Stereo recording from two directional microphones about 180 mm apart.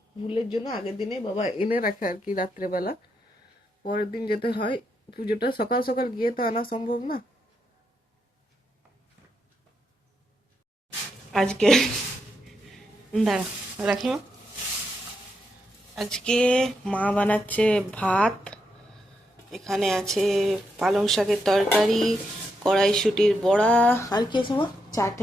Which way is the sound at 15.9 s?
5° left (ahead or behind).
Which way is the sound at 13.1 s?
Centre (ahead or behind).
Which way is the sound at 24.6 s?
20° left (ahead or behind).